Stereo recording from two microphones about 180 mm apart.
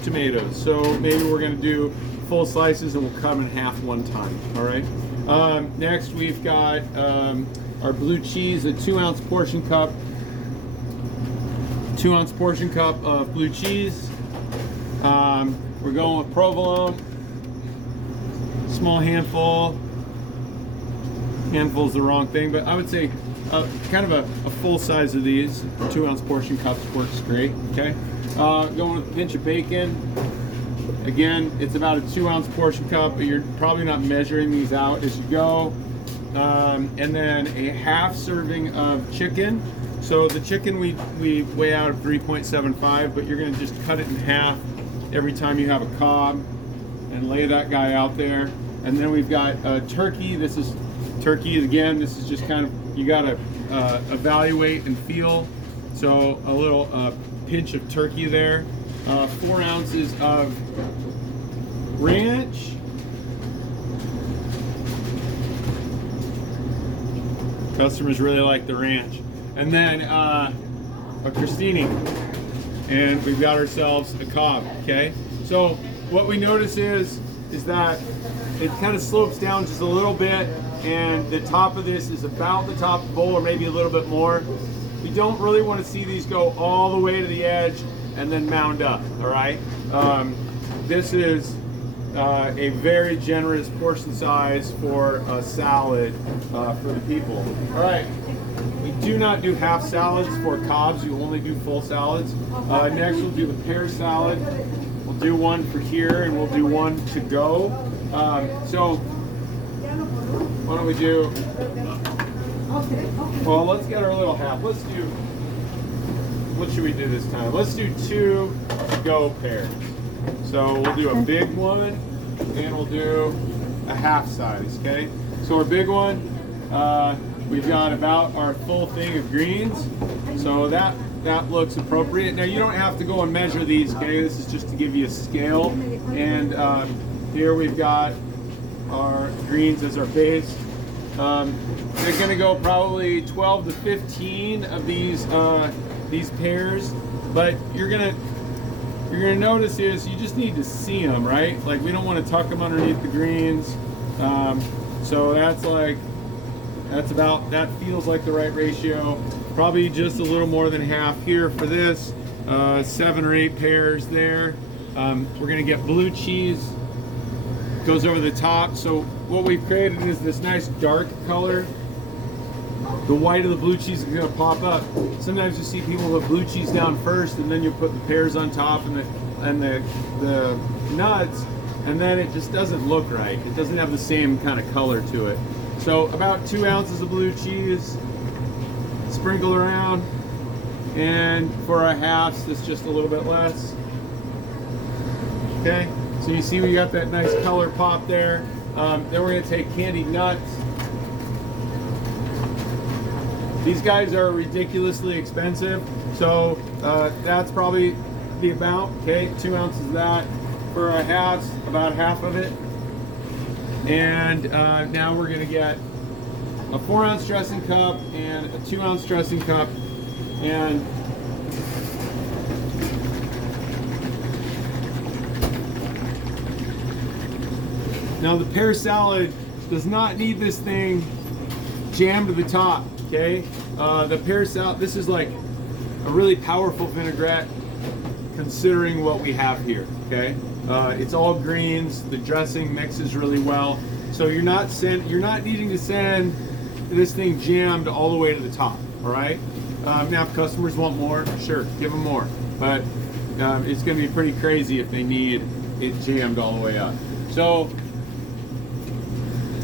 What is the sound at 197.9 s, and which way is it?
Speech, 35° left (ahead or behind).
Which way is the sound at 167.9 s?
35° left (ahead or behind).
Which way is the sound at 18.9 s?
40° left (ahead or behind).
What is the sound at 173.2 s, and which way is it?
Speech, 25° left (ahead or behind).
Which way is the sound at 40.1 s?
35° left (ahead or behind).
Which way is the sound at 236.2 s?
25° left (ahead or behind).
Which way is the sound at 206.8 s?
25° left (ahead or behind).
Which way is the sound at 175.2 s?
25° left (ahead or behind).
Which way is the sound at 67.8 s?
40° left (ahead or behind).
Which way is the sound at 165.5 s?
50° left (ahead or behind).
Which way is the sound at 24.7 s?
45° left (ahead or behind).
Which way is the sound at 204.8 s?
30° left (ahead or behind).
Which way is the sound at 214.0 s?
55° left (ahead or behind).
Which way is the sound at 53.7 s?
55° left (ahead or behind).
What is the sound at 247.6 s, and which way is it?
Speech, 25° left (ahead or behind).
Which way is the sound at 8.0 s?
25° left (ahead or behind).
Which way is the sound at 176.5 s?
20° left (ahead or behind).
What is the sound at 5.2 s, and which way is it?
Speech, 30° left (ahead or behind).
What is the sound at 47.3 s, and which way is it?
Speech, 40° left (ahead or behind).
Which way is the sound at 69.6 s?
55° left (ahead or behind).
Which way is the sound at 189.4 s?
20° left (ahead or behind).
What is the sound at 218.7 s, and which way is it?
Speech, 30° left (ahead or behind).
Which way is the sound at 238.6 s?
20° left (ahead or behind).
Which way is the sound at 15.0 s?
45° left (ahead or behind).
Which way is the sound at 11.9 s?
35° left (ahead or behind).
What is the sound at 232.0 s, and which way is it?
Speech, 20° left (ahead or behind).